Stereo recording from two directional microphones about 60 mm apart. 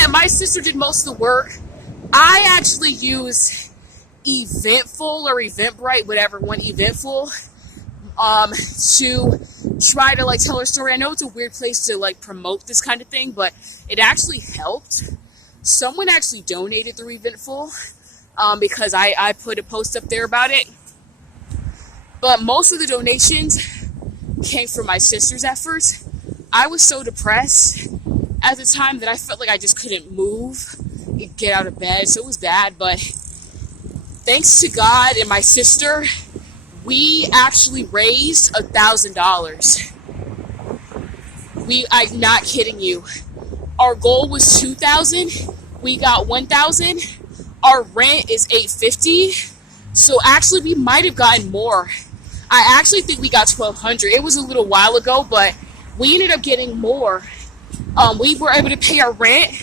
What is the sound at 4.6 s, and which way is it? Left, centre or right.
A woman's voice, left.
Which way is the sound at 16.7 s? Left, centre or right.
Left.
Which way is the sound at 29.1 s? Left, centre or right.
Left.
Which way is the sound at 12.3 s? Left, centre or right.
Centre.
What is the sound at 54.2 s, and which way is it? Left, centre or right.
A woman's voice, left.